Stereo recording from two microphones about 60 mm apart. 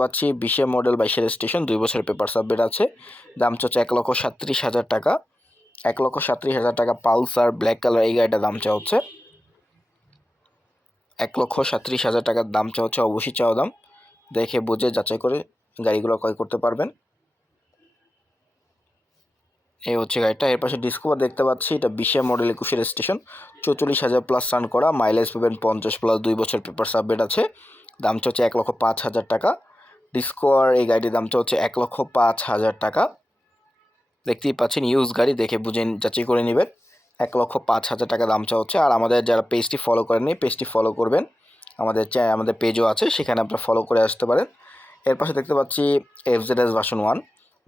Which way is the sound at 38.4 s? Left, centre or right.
Left.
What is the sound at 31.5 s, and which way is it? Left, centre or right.
Speech, centre.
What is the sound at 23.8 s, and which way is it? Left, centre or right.
Speech, left.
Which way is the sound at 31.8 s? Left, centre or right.
Left.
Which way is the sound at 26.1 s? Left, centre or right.
Centre.